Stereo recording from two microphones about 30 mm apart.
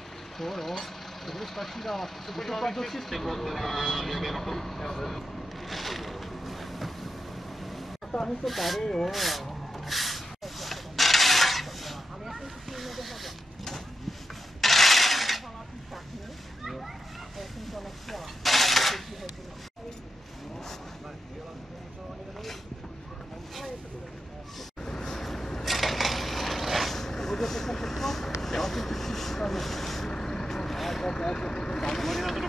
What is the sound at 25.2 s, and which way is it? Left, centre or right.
Vehicle, centre.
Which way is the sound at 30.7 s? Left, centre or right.
Centre.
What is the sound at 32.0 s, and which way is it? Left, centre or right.
Vehicle, centre.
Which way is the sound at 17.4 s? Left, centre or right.
Centre.